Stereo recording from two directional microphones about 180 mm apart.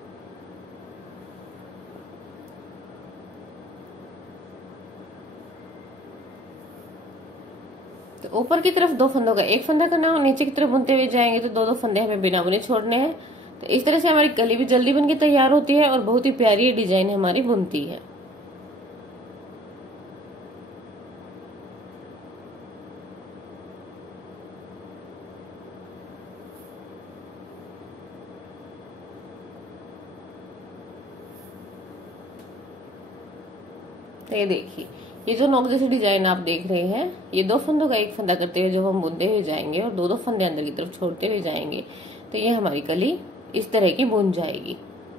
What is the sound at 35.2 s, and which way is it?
A woman's voice, 35° right (ahead or behind).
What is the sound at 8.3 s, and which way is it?
A woman's voice, 40° right (ahead or behind).